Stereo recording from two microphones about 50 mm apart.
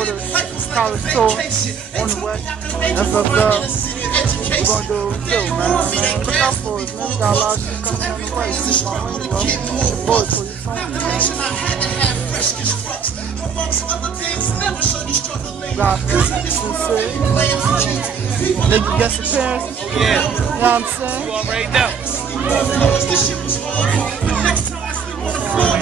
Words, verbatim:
college tour on the way. That's what's up. We're gonna do it too, man. Look out for us, man. We got a lot of shit coming on the way. See my money, bro. The boys for you, God, nigga, guest appearance? Yeah. You know what I'm saying? You already know.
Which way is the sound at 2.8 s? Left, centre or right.
Left.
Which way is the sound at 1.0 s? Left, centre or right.
Left.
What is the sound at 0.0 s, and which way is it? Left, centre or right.
Music, left.